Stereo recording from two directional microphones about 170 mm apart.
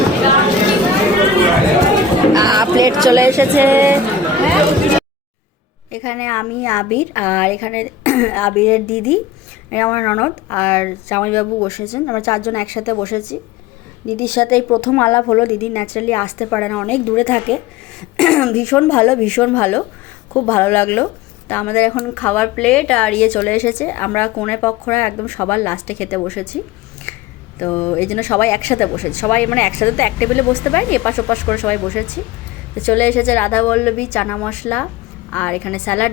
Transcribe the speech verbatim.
Plate চলে এসেছে। এখানে আমি আবির আর এখানে আবিরের দিদি, আমার ননদ আর জামাইবাবু বসেছেন। আমরা চারজন একসাথে বসেছি। দিদির সাথে এই প্রথম আলাপ হলো। দিদি ন্যাচারালি আসতে পারে না, অনেক দূরে থাকে। ভীষণ ভালো, ভীষণ ভালো, খুব ভালো লাগলো। তা আমাদের এখন খাবার প্লেট আর ইয়ে চলে এসেছে। আমরা কোণে পক্ষরা একদম সবার লাস্টে খেতে বসেছি। তো এই জন্য সবাই একসাথে বসেছি। সবাই মানে একসাথে তো এক টেবিলে বসতে পারিনি, এপাশ ওপাশ করে সবাই বসেছি। তো চলে এসেছে রাধা বল্লভী চানা মশলা আর এখানে স্যালাড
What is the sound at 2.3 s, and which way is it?
Music, 20° right (ahead or behind).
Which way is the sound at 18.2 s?
Centre (ahead or behind).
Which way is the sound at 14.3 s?
15° left (ahead or behind).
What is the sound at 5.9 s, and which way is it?
Speech, 15° left (ahead or behind).